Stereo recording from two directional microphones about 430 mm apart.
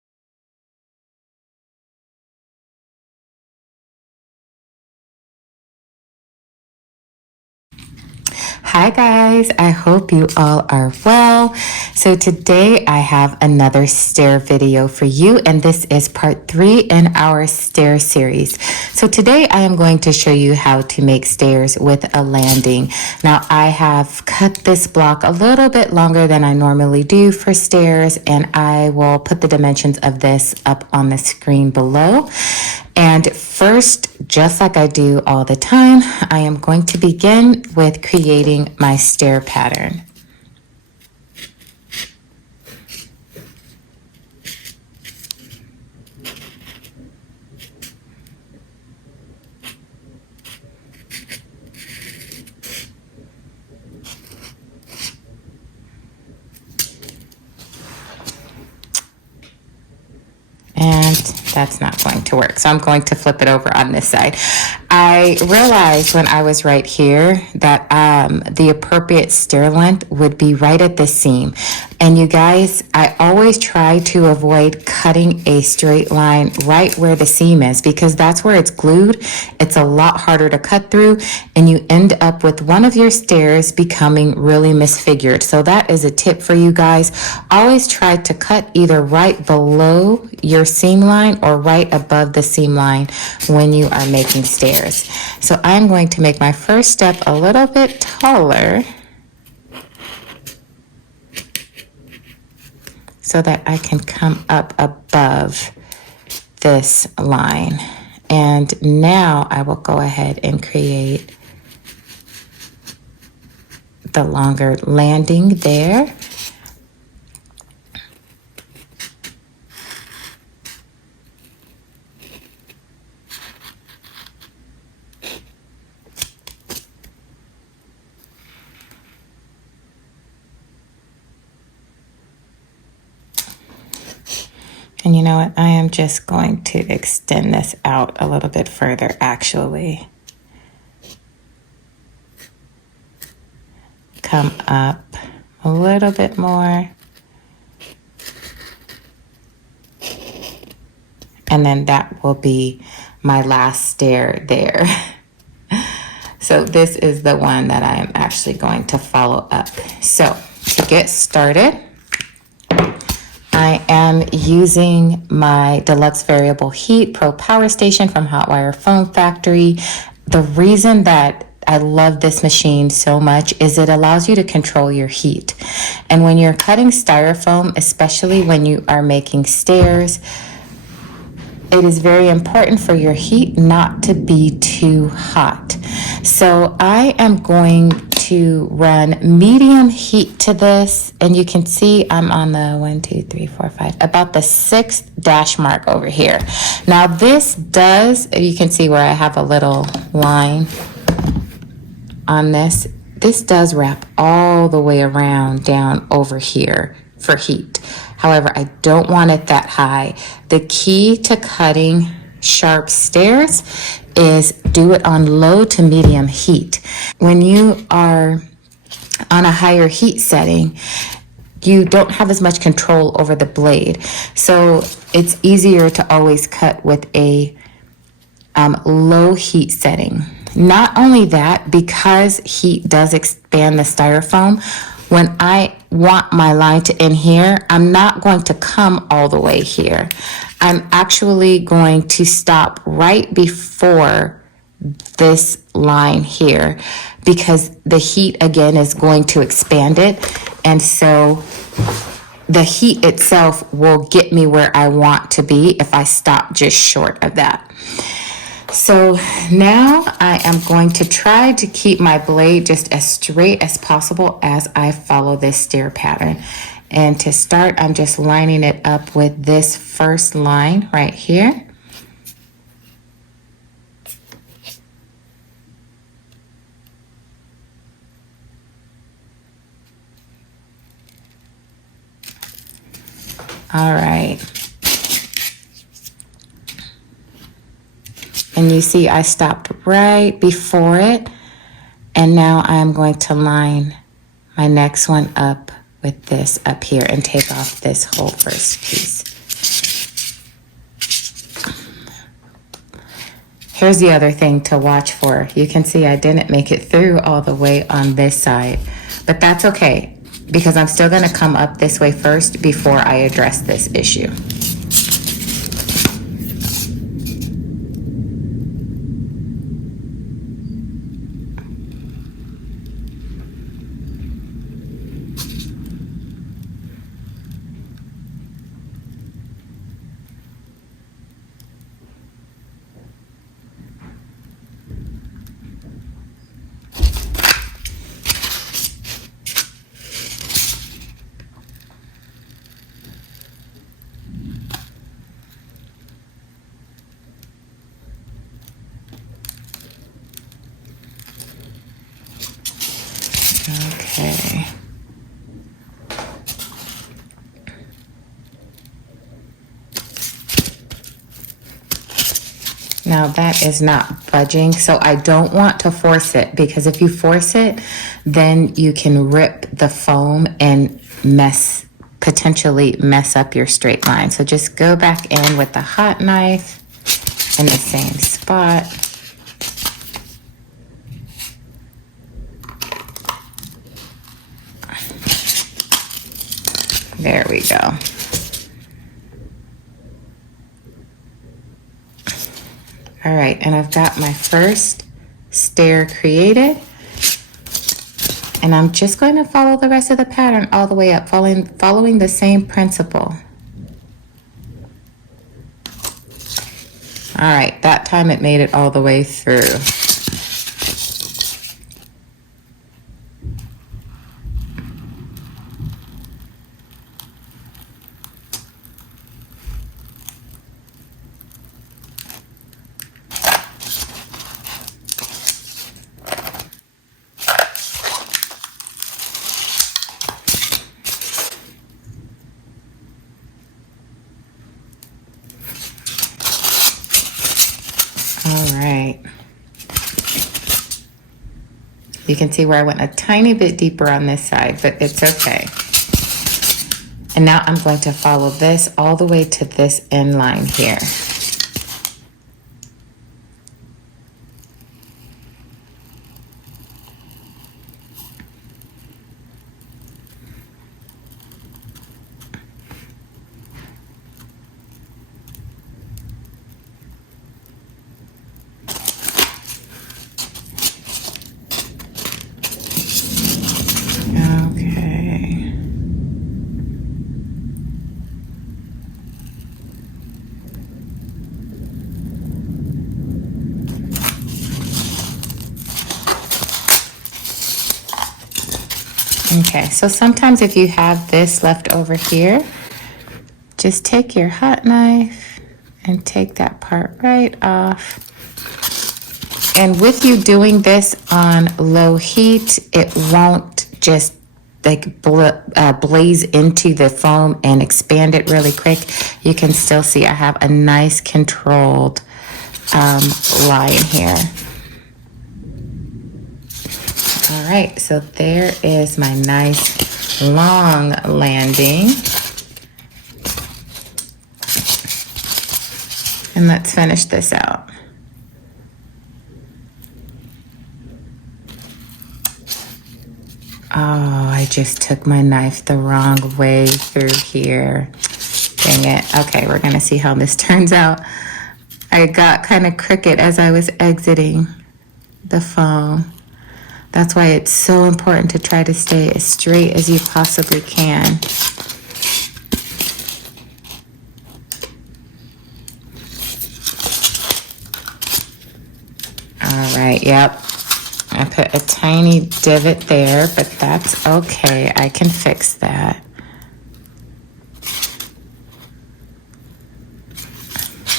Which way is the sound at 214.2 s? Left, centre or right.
Centre.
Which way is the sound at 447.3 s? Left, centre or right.
Centre.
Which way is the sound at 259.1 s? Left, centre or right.
Centre.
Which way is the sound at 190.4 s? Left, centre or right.
Centre.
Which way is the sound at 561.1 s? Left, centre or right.
Centre.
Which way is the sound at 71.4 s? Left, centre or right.
Centre.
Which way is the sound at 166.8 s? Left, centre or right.
Centre.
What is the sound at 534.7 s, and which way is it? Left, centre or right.
Speech, centre.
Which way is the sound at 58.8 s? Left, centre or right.
Centre.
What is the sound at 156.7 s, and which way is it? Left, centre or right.
Speech, centre.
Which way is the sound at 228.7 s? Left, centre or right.
Right.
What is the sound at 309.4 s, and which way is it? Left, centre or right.
A woman's voice, centre.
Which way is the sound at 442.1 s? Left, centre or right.
Centre.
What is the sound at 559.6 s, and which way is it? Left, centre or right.
Shuffling cards, right.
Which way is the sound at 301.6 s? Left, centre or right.
Centre.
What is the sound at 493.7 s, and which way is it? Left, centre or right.
Speech, centre.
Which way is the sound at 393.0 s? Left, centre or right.
Centre.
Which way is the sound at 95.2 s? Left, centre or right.
Centre.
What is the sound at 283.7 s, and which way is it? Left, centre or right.
Speech, centre.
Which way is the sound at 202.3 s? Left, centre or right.
Centre.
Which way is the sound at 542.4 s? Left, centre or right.
Centre.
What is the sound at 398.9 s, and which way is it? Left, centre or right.
A woman's voice, centre.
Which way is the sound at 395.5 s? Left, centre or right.
Centre.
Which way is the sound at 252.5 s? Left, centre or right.
Centre.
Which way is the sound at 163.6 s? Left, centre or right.
Centre.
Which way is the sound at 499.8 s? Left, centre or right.
Centre.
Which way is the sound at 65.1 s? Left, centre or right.
Right.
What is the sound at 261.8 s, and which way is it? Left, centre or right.
Speech, centre.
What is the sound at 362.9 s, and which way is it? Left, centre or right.
Speech, centre.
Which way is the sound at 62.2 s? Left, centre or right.
Centre.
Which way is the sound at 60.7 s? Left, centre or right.
Centre.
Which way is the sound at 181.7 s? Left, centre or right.
Right.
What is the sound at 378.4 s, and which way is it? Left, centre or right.
Speech, centre.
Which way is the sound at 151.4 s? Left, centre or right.
Centre.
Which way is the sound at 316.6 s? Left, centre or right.
Centre.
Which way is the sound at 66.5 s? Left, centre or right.
Centre.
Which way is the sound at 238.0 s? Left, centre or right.
Centre.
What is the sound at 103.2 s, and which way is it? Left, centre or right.
Speech, centre.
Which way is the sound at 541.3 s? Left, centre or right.
Centre.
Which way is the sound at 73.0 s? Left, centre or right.
Centre.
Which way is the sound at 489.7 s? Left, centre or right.
Centre.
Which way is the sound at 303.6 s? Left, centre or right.
Centre.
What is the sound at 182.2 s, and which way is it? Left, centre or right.
A woman's voice, centre.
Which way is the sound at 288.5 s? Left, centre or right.
Centre.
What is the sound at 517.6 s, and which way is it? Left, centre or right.
Speech, centre.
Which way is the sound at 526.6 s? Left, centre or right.
Centre.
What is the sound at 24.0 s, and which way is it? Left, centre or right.
A woman's voice, centre.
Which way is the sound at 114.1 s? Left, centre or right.
Centre.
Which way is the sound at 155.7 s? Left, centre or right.
Centre.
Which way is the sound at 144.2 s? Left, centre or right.
Centre.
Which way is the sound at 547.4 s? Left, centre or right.
Centre.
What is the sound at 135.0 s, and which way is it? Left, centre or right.
Speech, centre.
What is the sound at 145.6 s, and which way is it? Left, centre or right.
Speech, right.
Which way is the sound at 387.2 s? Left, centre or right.
Centre.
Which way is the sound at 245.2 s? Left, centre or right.
Centre.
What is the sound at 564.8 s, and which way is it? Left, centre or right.
Speech, centre.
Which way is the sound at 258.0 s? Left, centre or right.
Centre.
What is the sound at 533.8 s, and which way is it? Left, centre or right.
Mantra, centre.